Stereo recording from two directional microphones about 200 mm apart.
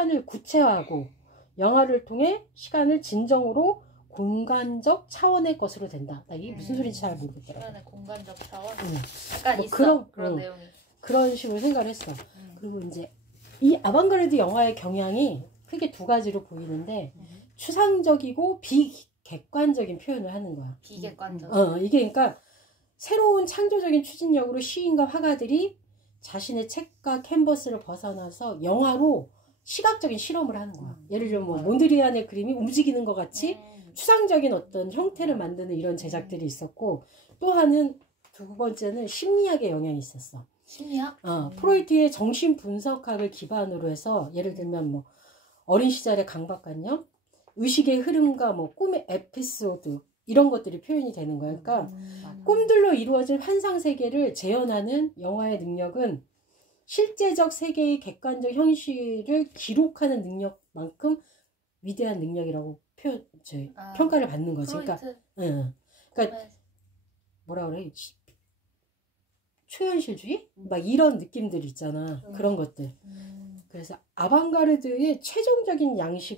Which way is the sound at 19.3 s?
40° left (ahead or behind).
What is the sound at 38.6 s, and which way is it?
A woman's voice, 45° left (ahead or behind).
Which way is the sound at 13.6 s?
65° left (ahead or behind).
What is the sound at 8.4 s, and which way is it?
Speech, 45° left (ahead or behind).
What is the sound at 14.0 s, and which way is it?
Speech, 40° left (ahead or behind).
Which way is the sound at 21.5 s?
45° left (ahead or behind).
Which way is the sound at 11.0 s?
50° left (ahead or behind).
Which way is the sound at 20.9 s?
30° right (ahead or behind).